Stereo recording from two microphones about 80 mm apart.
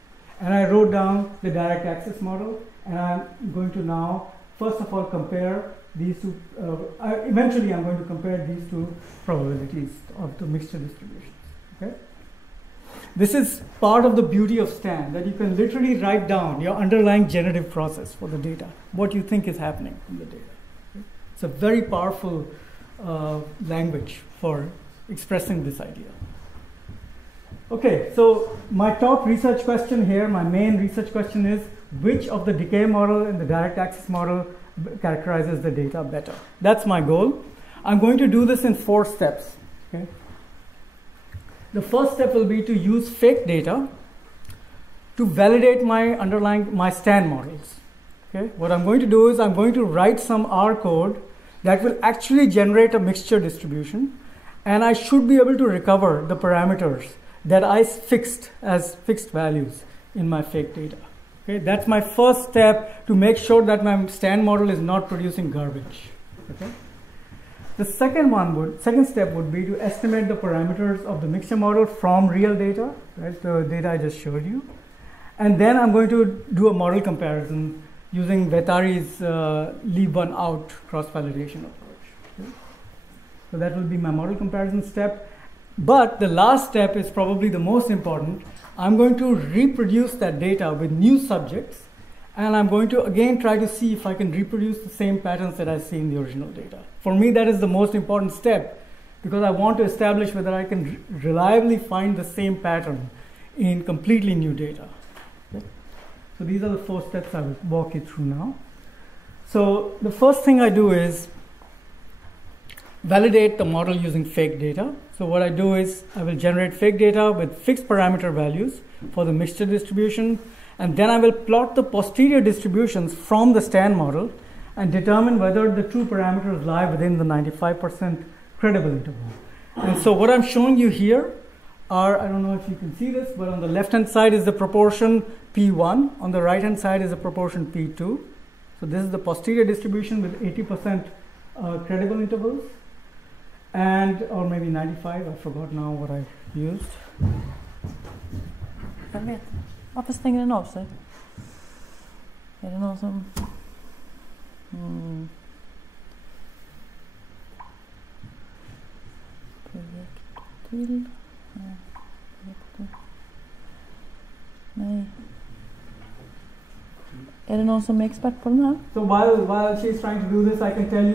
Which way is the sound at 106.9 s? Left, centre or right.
Centre.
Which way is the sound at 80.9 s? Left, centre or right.
Centre.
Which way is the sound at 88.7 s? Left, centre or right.
Centre.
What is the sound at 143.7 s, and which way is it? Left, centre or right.
Speech, centre.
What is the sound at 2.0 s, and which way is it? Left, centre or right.
Speech, centre.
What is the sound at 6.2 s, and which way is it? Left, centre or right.
Speech, right.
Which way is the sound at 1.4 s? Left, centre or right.
Right.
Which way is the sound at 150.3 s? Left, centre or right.
Centre.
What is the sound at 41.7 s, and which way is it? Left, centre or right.
Speech, centre.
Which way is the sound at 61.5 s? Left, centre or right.
Left.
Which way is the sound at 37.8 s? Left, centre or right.
Centre.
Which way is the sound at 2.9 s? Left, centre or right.
Right.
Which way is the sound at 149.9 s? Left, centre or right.
Centre.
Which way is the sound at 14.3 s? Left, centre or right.
Centre.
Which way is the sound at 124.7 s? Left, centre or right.
Centre.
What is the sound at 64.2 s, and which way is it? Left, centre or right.
A man's voice, centre.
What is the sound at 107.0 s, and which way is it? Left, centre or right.
Speech, centre.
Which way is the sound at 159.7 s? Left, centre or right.
Right.